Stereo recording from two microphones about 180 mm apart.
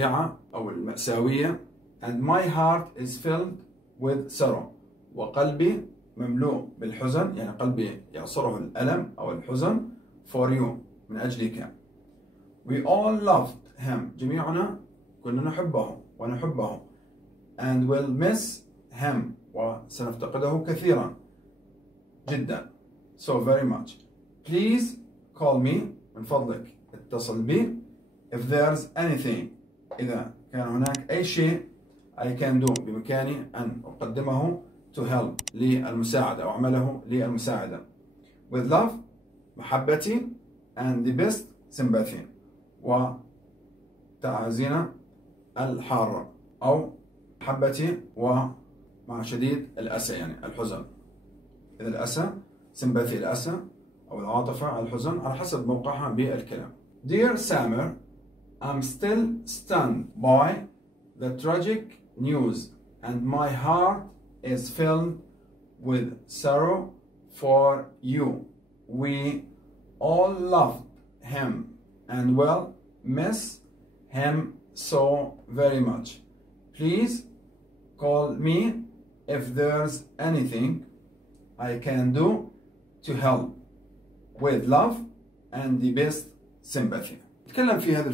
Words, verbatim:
أو المأساوية. and my heart is filled with sorrow. وقلبي مملوء بالحزن، يعني قلبي يعصره الألم أو الحزن for you من أجلك. we all loved him. جميعنا كنا نحبه ونحبه. and will miss him. وسنفتقده كثيرا جدا. so very much. please call me. من فضلك اتصل بي. if there's anything. إذا كان هناك أي شيء I can do. بإمكاني أن أقدمه to help. للمساعدة أو أعمله للمساعدة. with love. محبتي. and the best sympathy. وتعازينا الحارة أو محبتي ومع شديد الأسى، يعني الحزن. إذا الأسى sympathy الأسى أو العاطفة على الحزن على حسب موقعها بالكلام. Dear Samer, I'm still stunned by the tragic news and my heart is filled with sorrow for you. We all loved him and will miss him so very much. Please call me if there's anything I can do to help. with love and the best sympathy. تكلم في هذا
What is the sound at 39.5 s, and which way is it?
Speech, 30° left (ahead or behind).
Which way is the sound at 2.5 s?
10° left (ahead or behind).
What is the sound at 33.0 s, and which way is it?
Speech, 30° left (ahead or behind).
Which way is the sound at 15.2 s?
30° left (ahead or behind).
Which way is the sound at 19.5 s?
25° left (ahead or behind).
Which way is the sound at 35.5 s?
30° left (ahead or behind).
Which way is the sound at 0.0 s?
30° left (ahead or behind).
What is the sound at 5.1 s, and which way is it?
Speech, 30° left (ahead or behind).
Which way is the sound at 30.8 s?
Centre (ahead or behind).